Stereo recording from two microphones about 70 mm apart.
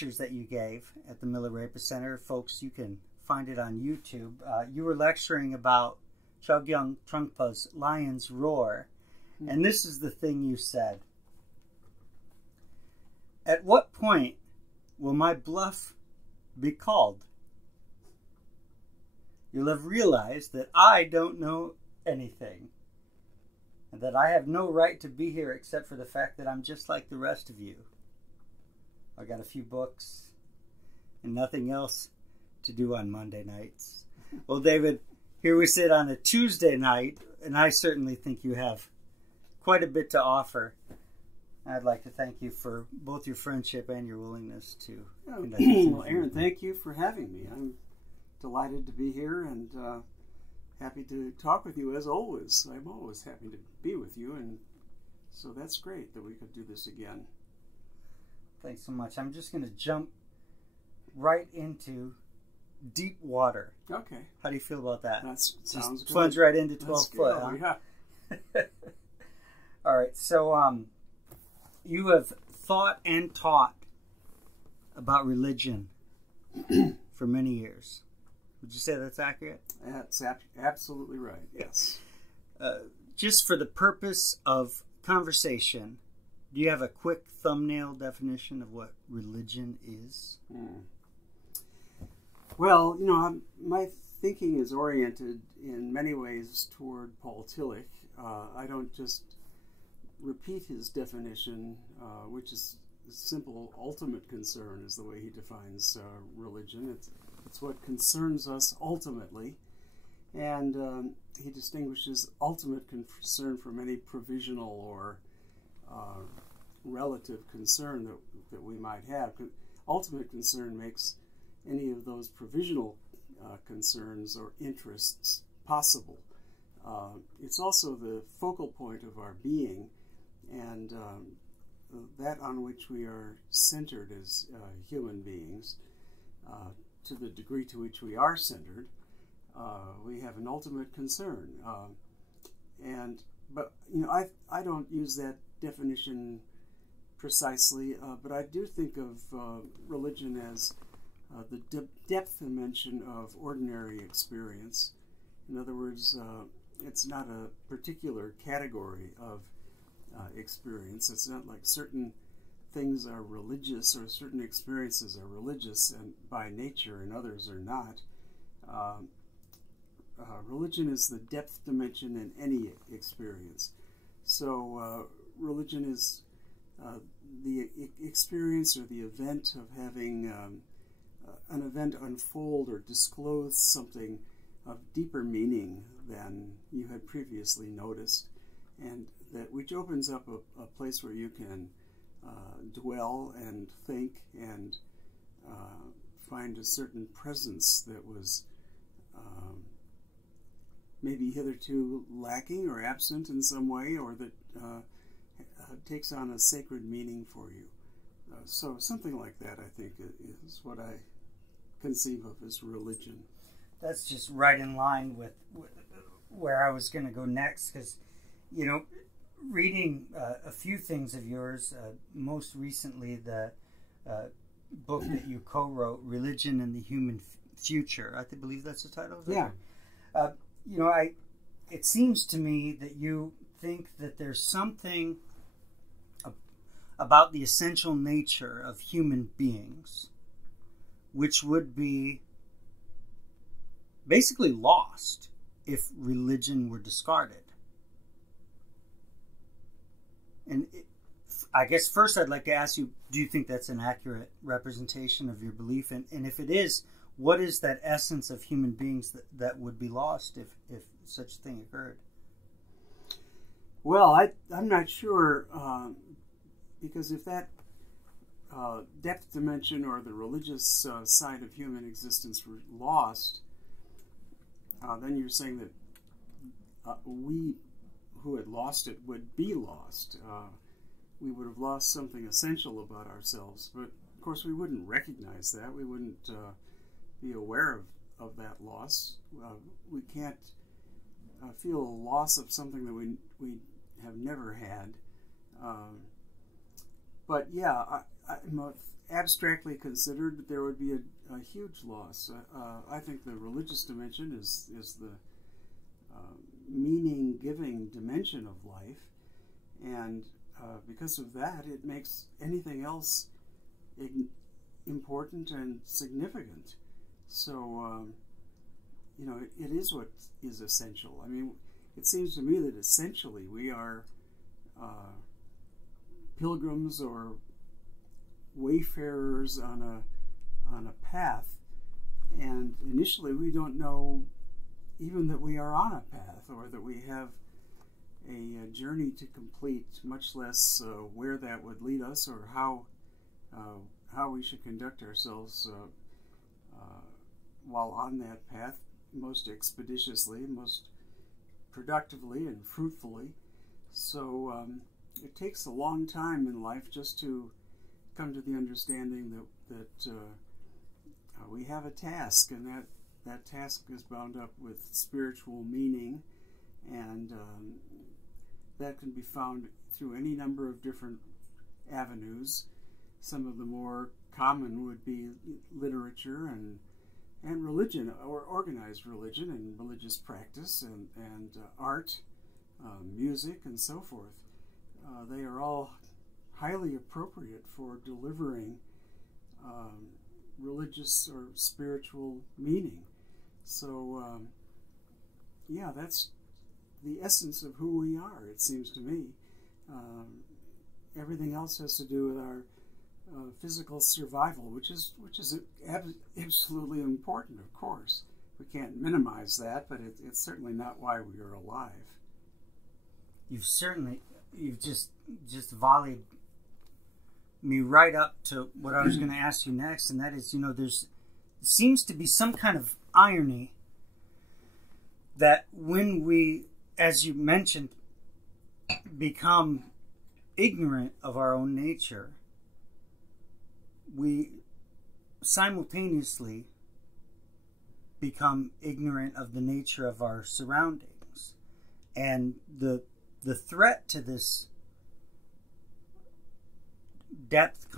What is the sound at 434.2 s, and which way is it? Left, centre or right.
Speech, right.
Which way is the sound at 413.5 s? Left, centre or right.
Right.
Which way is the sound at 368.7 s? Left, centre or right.
Left.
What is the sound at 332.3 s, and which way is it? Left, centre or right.
Speech, left.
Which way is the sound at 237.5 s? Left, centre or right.
Right.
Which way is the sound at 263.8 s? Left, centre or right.
Left.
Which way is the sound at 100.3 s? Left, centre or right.
Left.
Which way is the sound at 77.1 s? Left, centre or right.
Right.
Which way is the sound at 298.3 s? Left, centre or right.
Left.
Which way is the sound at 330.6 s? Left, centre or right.
Left.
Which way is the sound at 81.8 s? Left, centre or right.
Right.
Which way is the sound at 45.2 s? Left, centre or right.
Left.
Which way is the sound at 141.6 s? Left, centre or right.
Left.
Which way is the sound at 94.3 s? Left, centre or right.
Left.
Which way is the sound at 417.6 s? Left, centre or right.
Right.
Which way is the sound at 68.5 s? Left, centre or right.
Right.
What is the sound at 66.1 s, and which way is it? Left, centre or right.
Speech, right.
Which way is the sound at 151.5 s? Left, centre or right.
Left.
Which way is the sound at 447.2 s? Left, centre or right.
Right.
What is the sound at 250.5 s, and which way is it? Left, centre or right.
Speech, right.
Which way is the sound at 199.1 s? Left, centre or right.
Left.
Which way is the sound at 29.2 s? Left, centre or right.
Right.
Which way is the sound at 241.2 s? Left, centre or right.
Right.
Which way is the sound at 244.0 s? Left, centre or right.
Right.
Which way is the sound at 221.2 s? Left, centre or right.
Right.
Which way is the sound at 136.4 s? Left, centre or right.
Left.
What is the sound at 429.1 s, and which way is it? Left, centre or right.
Speech, right.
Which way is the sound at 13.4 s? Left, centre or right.
Right.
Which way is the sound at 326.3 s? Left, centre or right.
Left.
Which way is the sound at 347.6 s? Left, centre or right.
Left.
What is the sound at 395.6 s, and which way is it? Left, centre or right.
Speech, left.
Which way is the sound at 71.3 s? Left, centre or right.
Right.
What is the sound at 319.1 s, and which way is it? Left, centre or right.
Speech, left.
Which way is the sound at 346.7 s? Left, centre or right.
Left.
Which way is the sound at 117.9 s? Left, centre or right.
Left.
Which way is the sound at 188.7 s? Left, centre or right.
Left.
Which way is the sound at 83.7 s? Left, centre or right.
Right.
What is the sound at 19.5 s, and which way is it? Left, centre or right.
Speech, right.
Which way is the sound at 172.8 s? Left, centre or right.
Left.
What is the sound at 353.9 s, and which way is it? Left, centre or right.
Speech, left.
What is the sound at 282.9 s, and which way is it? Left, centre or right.
Speech, left.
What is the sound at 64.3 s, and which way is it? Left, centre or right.
Speech, right.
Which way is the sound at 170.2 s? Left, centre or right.
Left.